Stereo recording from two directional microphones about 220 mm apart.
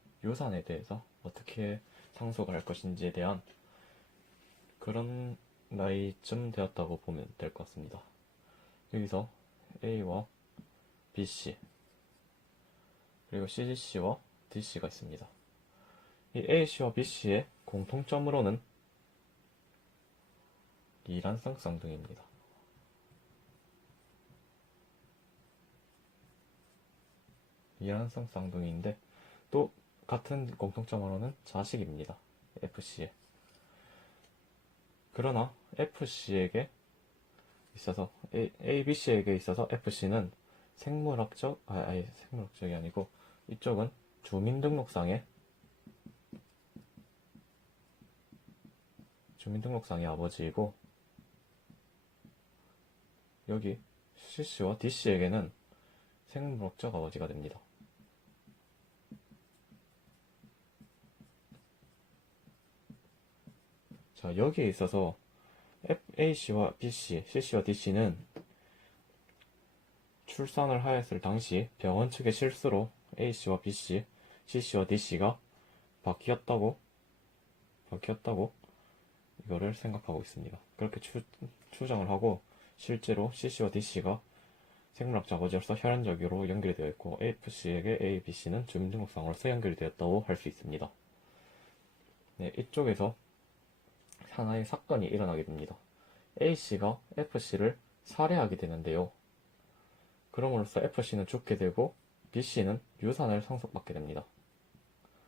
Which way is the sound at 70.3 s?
30° left (ahead or behind).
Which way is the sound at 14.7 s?
20° left (ahead or behind).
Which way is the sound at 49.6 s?
20° left (ahead or behind).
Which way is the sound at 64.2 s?
25° left (ahead or behind).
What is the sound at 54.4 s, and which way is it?
Speech, 25° left (ahead or behind).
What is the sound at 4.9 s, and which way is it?
Speech, 30° left (ahead or behind).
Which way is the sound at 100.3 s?
25° left (ahead or behind).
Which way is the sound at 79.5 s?
30° left (ahead or behind).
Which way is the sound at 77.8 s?
30° left (ahead or behind).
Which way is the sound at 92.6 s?
35° left (ahead or behind).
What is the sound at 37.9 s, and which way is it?
Speech, 25° left (ahead or behind).